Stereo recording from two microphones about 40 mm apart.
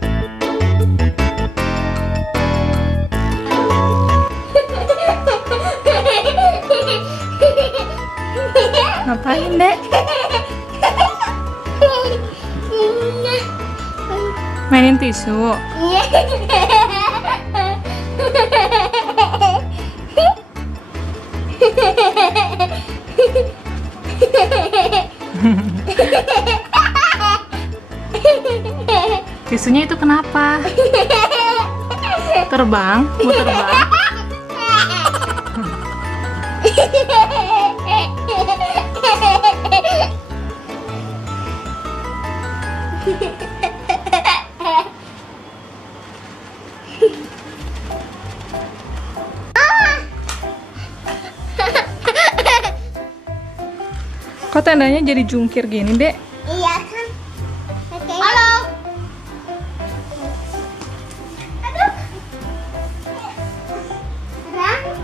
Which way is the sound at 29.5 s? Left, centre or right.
Centre.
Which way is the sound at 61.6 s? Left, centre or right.
Centre.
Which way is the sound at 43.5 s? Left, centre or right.
Centre.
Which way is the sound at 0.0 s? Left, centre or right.
Centre.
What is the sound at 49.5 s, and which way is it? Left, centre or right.
Music, centre.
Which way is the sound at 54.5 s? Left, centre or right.
Centre.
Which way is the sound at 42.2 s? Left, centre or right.
Centre.